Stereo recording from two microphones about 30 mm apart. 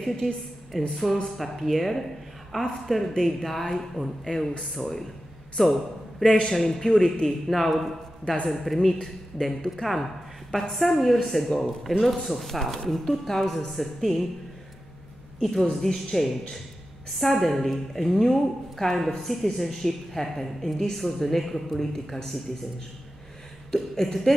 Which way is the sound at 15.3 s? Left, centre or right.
Centre.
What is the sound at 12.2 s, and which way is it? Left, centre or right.
A woman's voice, centre.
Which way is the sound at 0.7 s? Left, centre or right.
Centre.